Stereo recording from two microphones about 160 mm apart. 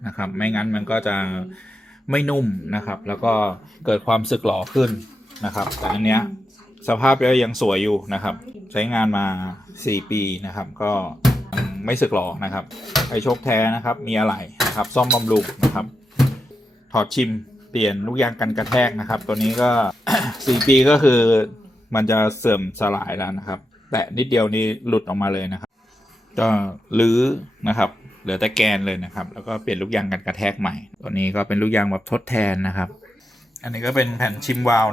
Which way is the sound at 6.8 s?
10° left (ahead or behind).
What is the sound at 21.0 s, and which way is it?
Speech, 20° left (ahead or behind).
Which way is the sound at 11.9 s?
15° left (ahead or behind).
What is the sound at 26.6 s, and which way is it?
Speech, 15° left (ahead or behind).